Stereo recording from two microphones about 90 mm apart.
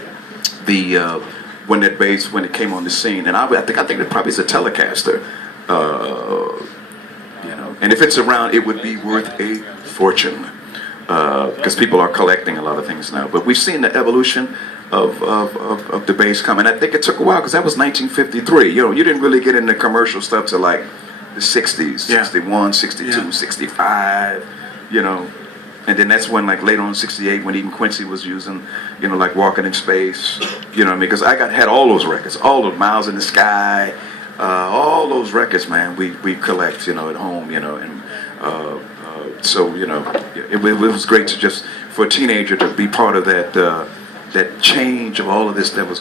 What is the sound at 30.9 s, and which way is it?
Speech, 90° right.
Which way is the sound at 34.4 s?
20° right (ahead or behind).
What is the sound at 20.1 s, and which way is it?
Speech, 90° right.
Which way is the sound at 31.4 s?
80° right.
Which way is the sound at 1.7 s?
90° right.